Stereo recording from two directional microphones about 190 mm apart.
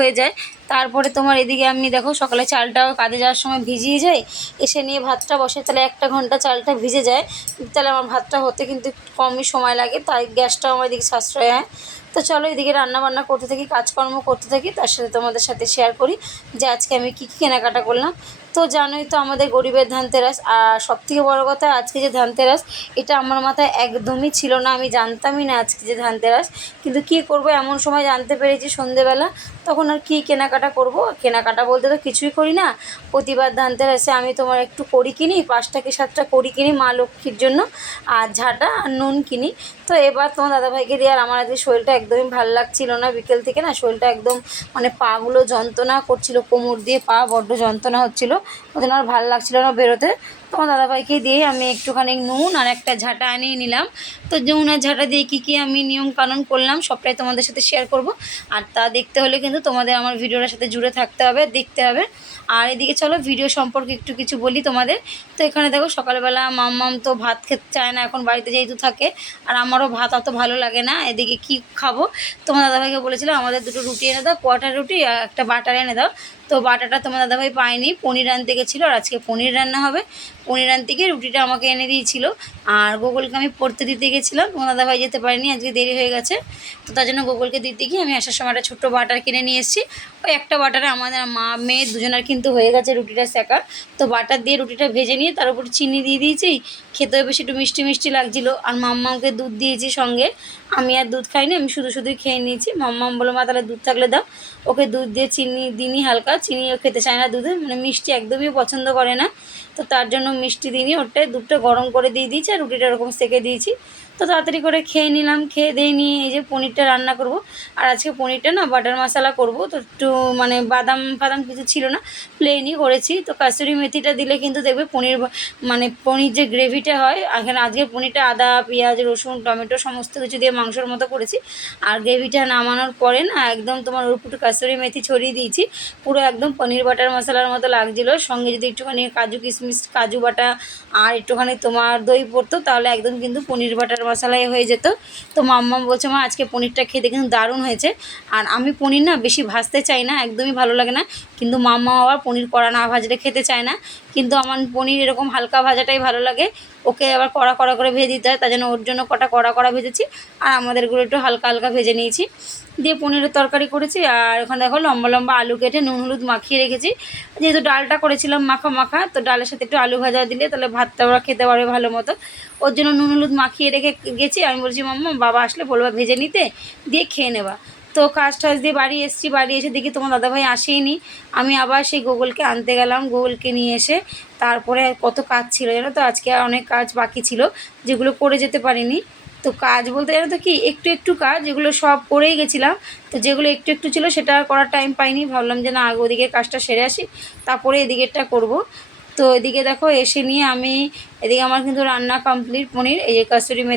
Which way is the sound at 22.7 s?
Centre (ahead or behind).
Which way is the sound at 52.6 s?
5° right (ahead or behind).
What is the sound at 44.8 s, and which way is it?
A woman's voice, 10° right (ahead or behind).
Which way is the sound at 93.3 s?
30° right (ahead or behind).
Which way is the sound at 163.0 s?
10° right (ahead or behind).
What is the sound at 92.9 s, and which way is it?
A woman's voice, 10° right (ahead or behind).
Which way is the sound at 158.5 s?
Centre (ahead or behind).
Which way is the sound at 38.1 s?
5° right (ahead or behind).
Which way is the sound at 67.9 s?
5° right (ahead or behind).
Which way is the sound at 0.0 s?
5° left (ahead or behind).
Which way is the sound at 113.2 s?
10° right (ahead or behind).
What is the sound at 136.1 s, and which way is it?
A woman's voice, 10° right (ahead or behind).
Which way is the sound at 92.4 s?
25° right (ahead or behind).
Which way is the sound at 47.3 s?
5° left (ahead or behind).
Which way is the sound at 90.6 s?
Centre (ahead or behind).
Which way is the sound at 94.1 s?
5° right (ahead or behind).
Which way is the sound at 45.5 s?
5° right (ahead or behind).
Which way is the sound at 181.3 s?
5° right (ahead or behind).